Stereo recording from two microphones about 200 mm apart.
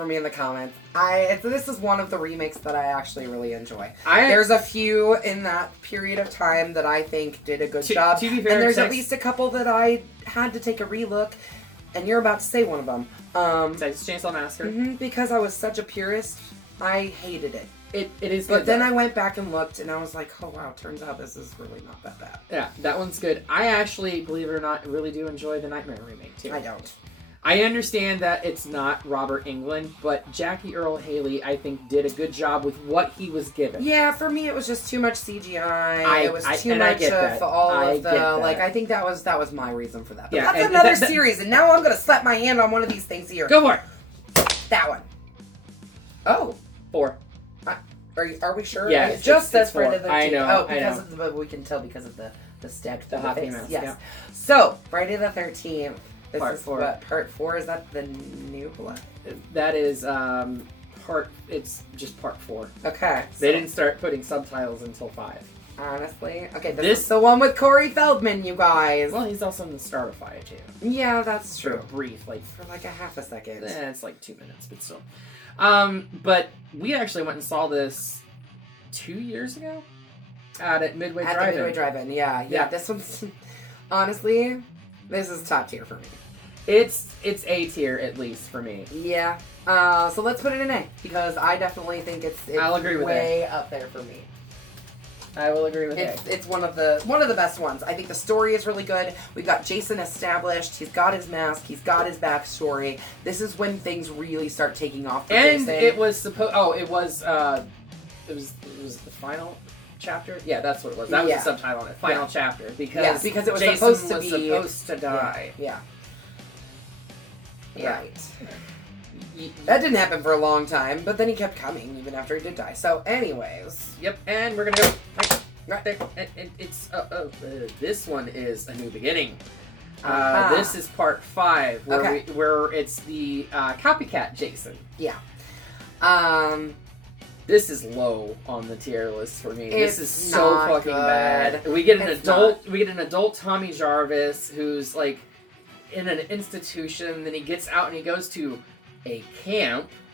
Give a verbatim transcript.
for me in the comments. I this is one of the remakes that I actually really enjoy. I, there's a few in that period of time that I think did a good to, job, to be fair, and there's sex, at least a couple that I had to take a relook. And you're about to say one of them. Um, Texas Chainsaw Massacre. Mm-hmm, because I was such a purist, I hated it. It it is. But good, then though. I went back and looked, and I was like, oh wow, turns out this is really not that bad. Yeah, that one's good. I actually, believe it or not, really do enjoy the Nightmare remake too. I don't. I understand that it's not Robert Englund, but Jackie Earle Haley, I think, did a good job with what he was given. Yeah, for me, it was just too much C G I. I it was I, too much of all I of the like. I think that was that was my reason for that. But yeah, that's another that, that, series, and now I'm gonna slap my hand on one of these things here. Go for it. That one. Oh, four. I, are you, are we sure? Yeah, it just says Friday the thirteenth. I know. Oh, because I know. Of the, but we can tell because of the the stacked the hot face. Yes. Yeah. So Friday the thirteenth. This part is four. What, part four? Is that the new blood? That is um, part. It's just part four. Okay. They so. didn't start putting subtitles until five. Honestly, okay. This, this is the one with Corey Feldman, you guys. Well, he's also in the start of Fire too. Yeah, that's true. For a brief, like for like a half a second. Eh, it's like two minutes, but still. Um, but we actually went and saw this two years ago out at Midway Drive-In. At the Midway Drive-In, yeah, yeah, yeah. This one's honestly, this is top tier for me. It's it's A tier at least for me. Yeah. Uh, so let's put it in A because I definitely think it's, it's I'll agree with way A. up there for me. I will agree with it's, A. It's one of the one of the best ones. I think the story is really good. We've got Jason established. He's got his mask. He's got his backstory. This is when things really start taking off for and Jason. it was supposed. Oh, it was. Uh, it was. It was the final chapter. Yeah, that's what it was. That yeah. was the subtitle on it. Final yeah. chapter because yeah, because it was Jason supposed to was be supposed to die. Yeah. yeah. Yeah. Right. That didn't happen for a long time, but then he kept coming even after he did die. So, anyways. Yep, and we're gonna go right, right there. And, and it's uh, uh, uh, this one is A New Beginning. Uh, uh-huh. This is part five, where okay. we, where it's the uh, copycat Jason. Yeah. Um. This is low on the tier list for me. It's this is so fucking good. bad. We get an it's adult. Not. We get an adult Tommy Jarvis who's like. in an institution, then he gets out and he goes to a camp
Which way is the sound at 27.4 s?
5° right (ahead or behind).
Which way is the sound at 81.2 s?
15° left (ahead or behind).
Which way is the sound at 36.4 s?
Centre (ahead or behind).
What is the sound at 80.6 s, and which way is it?
Speech, 5° right (ahead or behind).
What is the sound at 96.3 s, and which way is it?
Speech, 20° left (ahead or behind).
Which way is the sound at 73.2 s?
15° left (ahead or behind).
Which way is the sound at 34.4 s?
15° left (ahead or behind).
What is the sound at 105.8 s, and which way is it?
Speech, 5° right (ahead or behind).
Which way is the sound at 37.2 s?
15° left (ahead or behind).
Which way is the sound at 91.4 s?
15° left (ahead or behind).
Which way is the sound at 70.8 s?
15° left (ahead or behind).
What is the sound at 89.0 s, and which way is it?
Speech, 15° left (ahead or behind).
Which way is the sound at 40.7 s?
15° left (ahead or behind).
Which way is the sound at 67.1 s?
15° left (ahead or behind).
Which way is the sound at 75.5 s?
5° right (ahead or behind).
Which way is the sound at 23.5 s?
5° right (ahead or behind).